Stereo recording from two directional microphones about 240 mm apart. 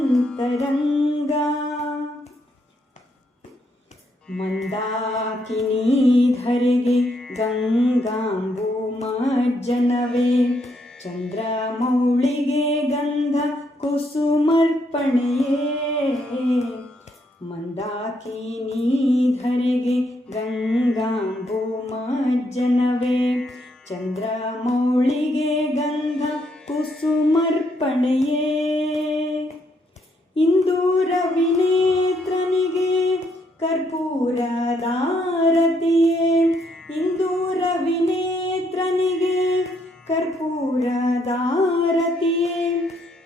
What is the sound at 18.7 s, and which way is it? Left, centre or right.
Mantra, left.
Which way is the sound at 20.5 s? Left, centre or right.
Centre.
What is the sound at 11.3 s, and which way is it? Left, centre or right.
Mantra, left.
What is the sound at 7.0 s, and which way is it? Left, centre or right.
Music, centre.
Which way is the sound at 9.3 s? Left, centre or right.
Left.